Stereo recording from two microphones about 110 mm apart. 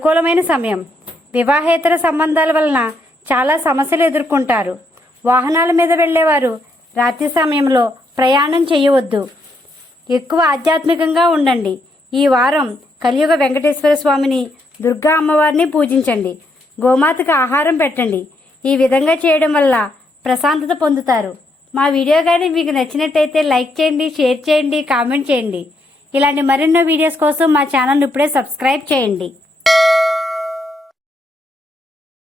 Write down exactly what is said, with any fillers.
అనుకూలమైన సమయం. వివాహేతర సంబంధాల వలన చాలా సమస్యలు ఎదుర్కొంటారు. వాహనాల మీద వెళ్ళేవారు రాత్రి సమయంలో ప్రయాణం చేయవద్దు. ఎక్కువ ఆధ్యాత్మికంగా ఉండండి. ఈ వారం కలియుగ వెంకటేశ్వర స్వామిని, దుర్గా అమ్మవారిని పూజించండి. గోమాతకు ఆహారం పెట్టండి. ఈ విధంగా చేయడం వల్ల ప్రశాంతత పొందుతారు. మా వీడియో కానీ మీకు నచ్చినట్టయితే లైక్ చేయండి, షేర్ చేయండి, కామెంట్ చేయండి. ఇలాంటి మరెన్నో వీడియోస్ కోసం మా ఛానల్ని ఇప్పుడే సబ్స్క్రైబ్ చేయండి.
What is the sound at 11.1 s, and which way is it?
A woman's voice, centre (ahead or behind).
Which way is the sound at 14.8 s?
25° left (ahead or behind).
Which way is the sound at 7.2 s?
25° right (ahead or behind).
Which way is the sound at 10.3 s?
30° right (ahead or behind).